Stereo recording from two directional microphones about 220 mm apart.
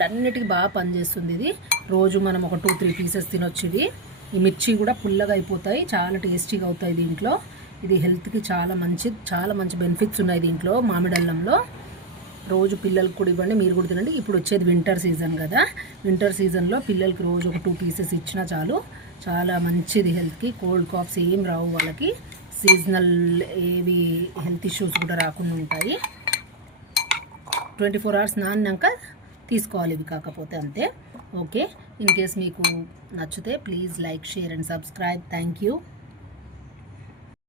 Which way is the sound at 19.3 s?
55° right (ahead or behind).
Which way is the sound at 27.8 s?
55° right (ahead or behind).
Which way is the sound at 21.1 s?
50° right (ahead or behind).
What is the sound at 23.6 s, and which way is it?
A woman's voice, 55° right (ahead or behind).